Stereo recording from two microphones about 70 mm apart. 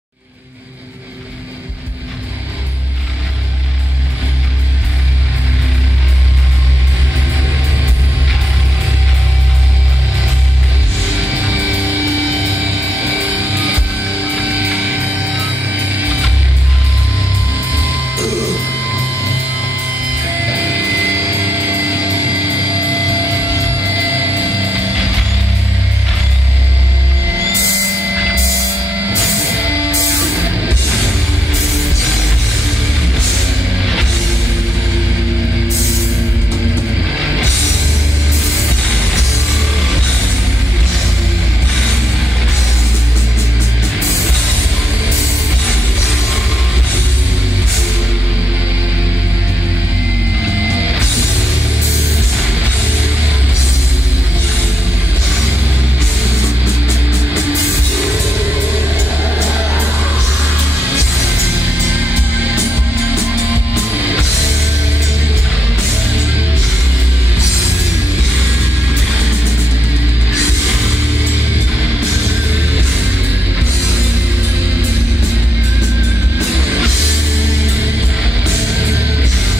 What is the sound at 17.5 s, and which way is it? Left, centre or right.
Music, right.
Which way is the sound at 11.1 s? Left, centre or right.
Right.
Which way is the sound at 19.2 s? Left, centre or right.
Right.